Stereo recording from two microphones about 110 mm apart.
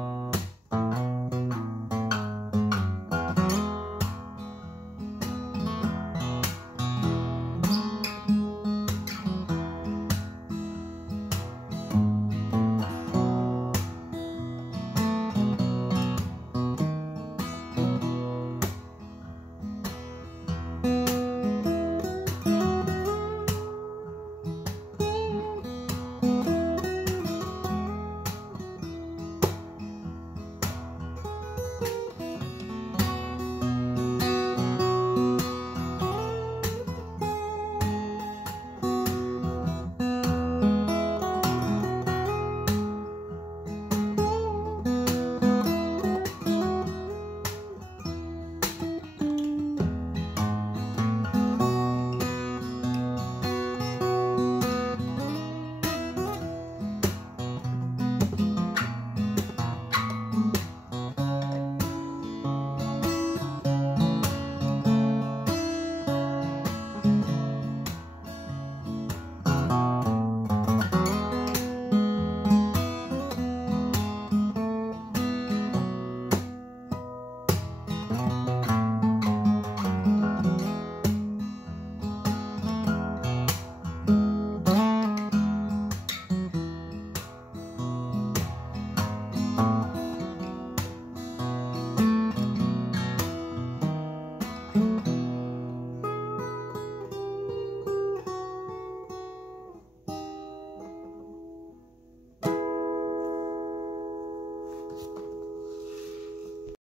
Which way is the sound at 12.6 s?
35° right (ahead or behind).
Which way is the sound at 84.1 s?
30° right (ahead or behind).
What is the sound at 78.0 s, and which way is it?
Music, 35° right (ahead or behind).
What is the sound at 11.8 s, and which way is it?
Music, 20° right (ahead or behind).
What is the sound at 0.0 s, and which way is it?
Music, 25° right (ahead or behind).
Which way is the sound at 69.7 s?
10° right (ahead or behind).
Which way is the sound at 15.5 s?
35° right (ahead or behind).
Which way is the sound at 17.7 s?
30° right (ahead or behind).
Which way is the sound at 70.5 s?
25° right (ahead or behind).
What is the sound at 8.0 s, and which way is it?
Music, 30° right (ahead or behind).